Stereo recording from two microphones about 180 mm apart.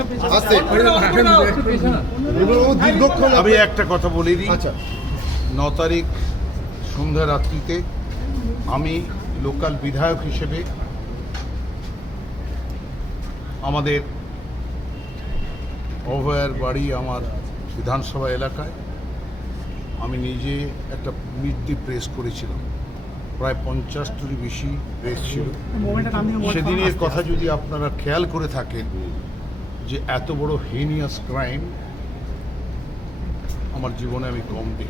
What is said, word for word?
আমি একটা কথা বলে দিই। আচ্ছা, ন তারিখ সন্ধ্যা রাত্রিতে আমি লোকাল বিধায়ক হিসেবে আমাদের অভয়ার বাড়ি আমার বিধানসভা এলাকায় আমি নিজে একটা মিট দি প্রেস করেছিলাম। প্রায় পঞ্চাশটিরও বেশি প্রেস ছিল। সেদিনের কথা যদি আপনারা খেয়াল করে থাকেন যে এত বড় হেনিয়াস ক্রাইম আমার জীবনে আমি কম দেখি।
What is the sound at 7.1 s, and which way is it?
A man's voice, 5° left (ahead or behind).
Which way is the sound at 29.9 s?
5° left (ahead or behind).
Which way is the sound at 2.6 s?
55° right (ahead or behind).